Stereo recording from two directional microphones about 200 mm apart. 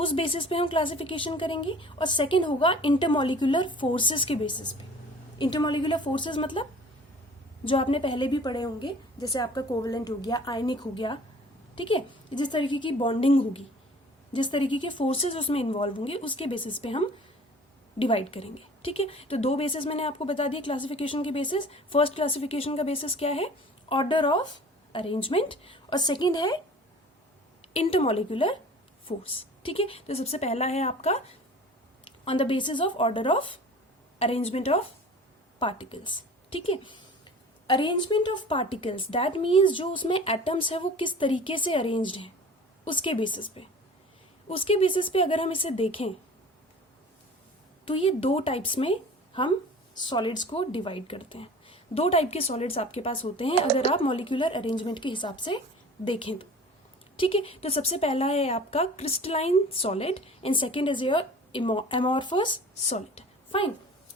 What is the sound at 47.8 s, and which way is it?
A woman's voice, 25° left (ahead or behind).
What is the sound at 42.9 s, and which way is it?
Speech, 25° left (ahead or behind).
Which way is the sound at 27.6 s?
30° left (ahead or behind).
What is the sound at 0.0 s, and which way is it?
Speech, 25° left (ahead or behind).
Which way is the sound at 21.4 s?
25° left (ahead or behind).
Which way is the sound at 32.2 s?
25° left (ahead or behind).